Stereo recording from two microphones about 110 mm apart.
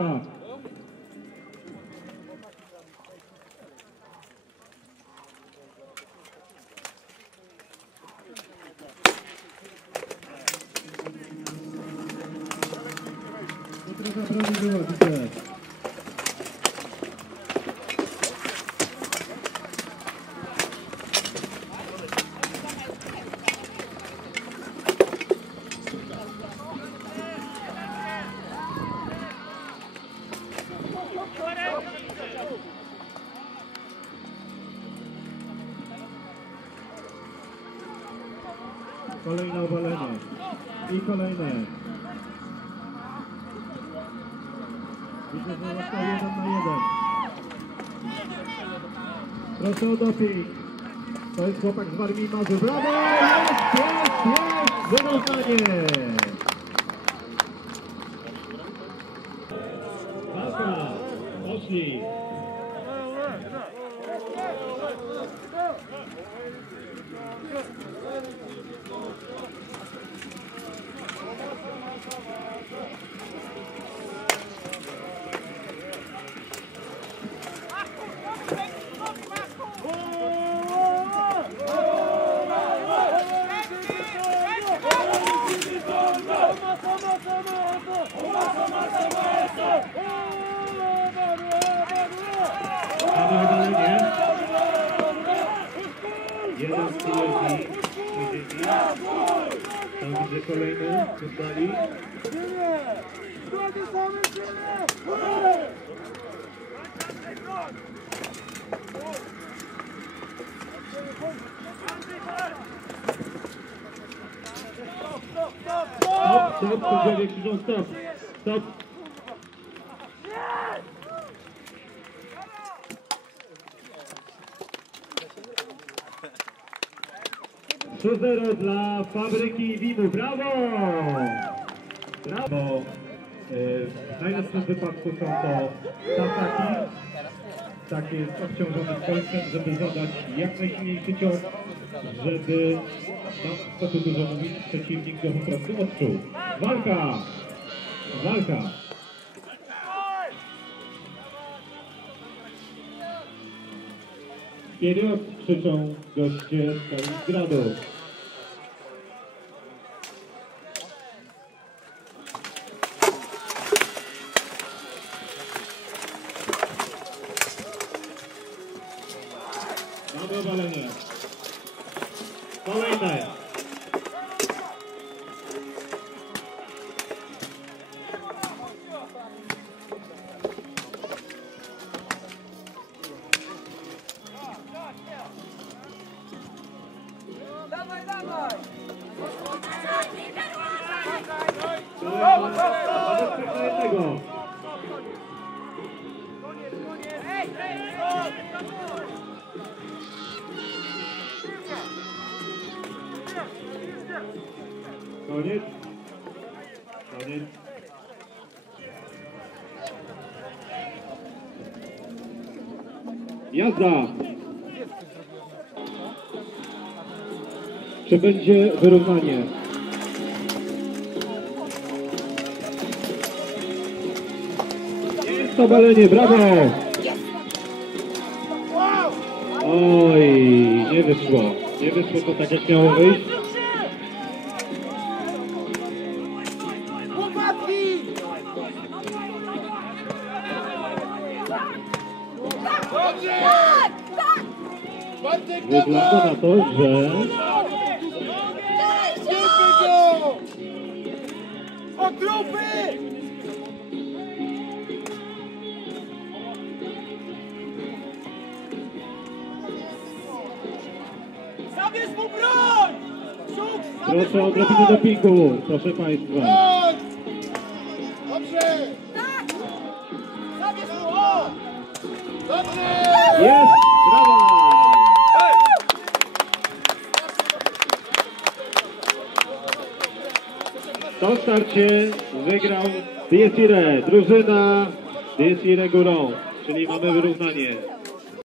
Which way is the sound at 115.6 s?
Centre (ahead or behind).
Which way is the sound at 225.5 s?
45° right (ahead or behind).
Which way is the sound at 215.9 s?
50° right (ahead or behind).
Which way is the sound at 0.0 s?
55° left (ahead or behind).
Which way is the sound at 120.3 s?
Centre (ahead or behind).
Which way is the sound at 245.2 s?
50° right (ahead or behind).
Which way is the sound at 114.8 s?
15° left (ahead or behind).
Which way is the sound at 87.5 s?
35° right (ahead or behind).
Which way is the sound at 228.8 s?
45° right (ahead or behind).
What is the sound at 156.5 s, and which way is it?
Speech, 75° right (ahead or behind).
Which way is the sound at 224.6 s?
40° right (ahead or behind).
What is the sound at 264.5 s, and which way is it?
A man's voice, 45° right (ahead or behind).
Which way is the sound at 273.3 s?
35° right (ahead or behind).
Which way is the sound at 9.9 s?
Centre (ahead or behind).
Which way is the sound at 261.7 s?
50° right (ahead or behind).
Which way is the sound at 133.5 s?
30° right (ahead or behind).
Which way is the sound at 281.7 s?
50° right (ahead or behind).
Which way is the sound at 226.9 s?
35° left (ahead or behind).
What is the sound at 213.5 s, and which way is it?
Speech, 65° right (ahead or behind).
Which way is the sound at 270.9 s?
45° right (ahead or behind).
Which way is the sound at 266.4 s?
55° right (ahead or behind).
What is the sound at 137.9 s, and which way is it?
A man's voice, 35° right (ahead or behind).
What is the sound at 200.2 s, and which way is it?
Music, 45° right (ahead or behind).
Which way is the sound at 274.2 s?
35° left (ahead or behind).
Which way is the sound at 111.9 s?
Centre (ahead or behind).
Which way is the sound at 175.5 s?
Centre (ahead or behind).